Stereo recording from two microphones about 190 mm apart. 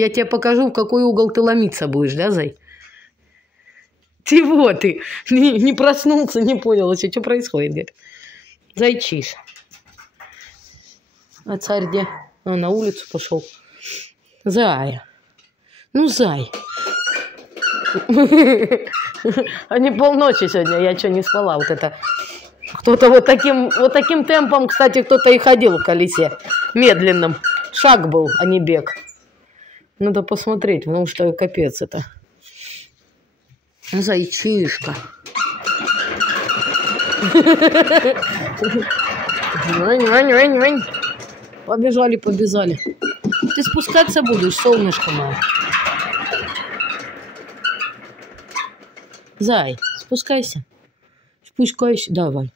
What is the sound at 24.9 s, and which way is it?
Speech, 25° right (ahead or behind).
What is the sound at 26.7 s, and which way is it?
Speech, 10° right (ahead or behind).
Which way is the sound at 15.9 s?
35° right (ahead or behind).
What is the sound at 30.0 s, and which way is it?
Speech, 40° right (ahead or behind).